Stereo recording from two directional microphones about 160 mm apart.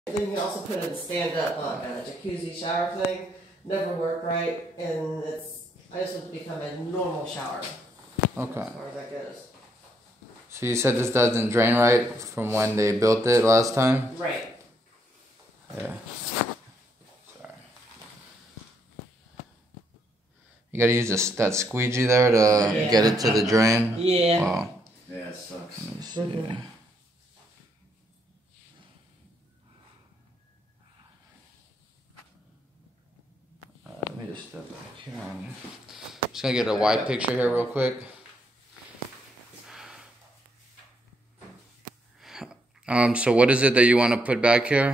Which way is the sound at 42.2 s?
5° right (ahead or behind).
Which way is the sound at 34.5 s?
5° right (ahead or behind).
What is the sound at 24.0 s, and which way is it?
Speech, 40° right (ahead or behind).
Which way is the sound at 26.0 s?
30° right (ahead or behind).